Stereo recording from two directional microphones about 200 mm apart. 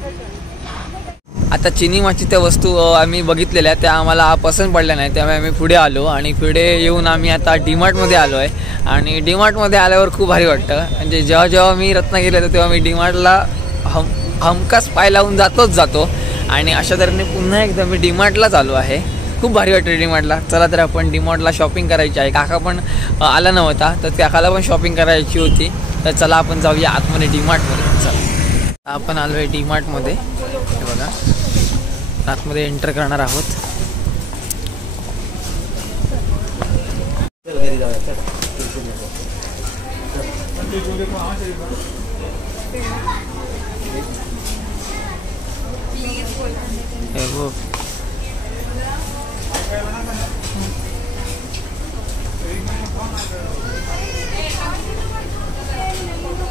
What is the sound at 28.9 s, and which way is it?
Speech, 5° left (ahead or behind).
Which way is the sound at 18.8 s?
Centre (ahead or behind).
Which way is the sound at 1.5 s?
5° left (ahead or behind).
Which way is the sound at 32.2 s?
Centre (ahead or behind).